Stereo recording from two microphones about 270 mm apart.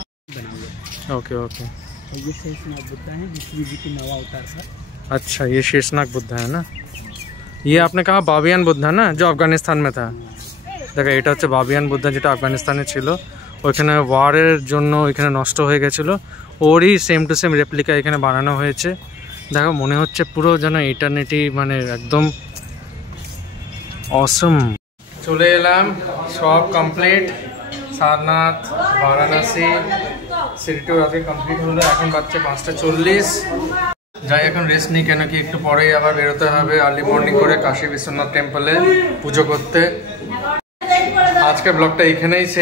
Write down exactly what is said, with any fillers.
बना हुआ। Okay okay. और ये शेषनाग बुद्धा है, विष्णु जी की नवा अवतार था। अच्छा, ये शेषनाग बुद्धा है ना। ये आपने कहा बाबियान बुद्धा ना, जो अफगानिस्तान में था। देखो এটা হচ্ছে বাবিয়ান বুদ্ধা, যেটা আফগানিস্তানে ছিল। ওইখানে ওয়ারের জন্য ওইখানে নষ্ট হয়ে গেছিলো, ওরই সেম টু সেম রেপ্লিকা এখানে বানানো হয়েছে। দেখো মনে হচ্ছে পুরো যেন ইটারনিটি, মানে একদম অসম। চলে এলাম, সব complete. Sarnath, Varanasi, city tour আজকে কমপ্লিট হলো। এখন বাজছে পাঁচটা চল্লিশ। যাই এখন রেস্ট নিই, কেন কি একটু পরেই আবার বেরোতে হবে আর্লি মর্নিং করে কাশী বিশ্বনাথ টেম্পলে পুজো করতে। আজকে ব্লগটা এইখানেই শেষ।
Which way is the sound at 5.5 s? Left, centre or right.
Centre.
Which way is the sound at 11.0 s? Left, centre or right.
Centre.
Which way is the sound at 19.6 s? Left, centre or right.
Left.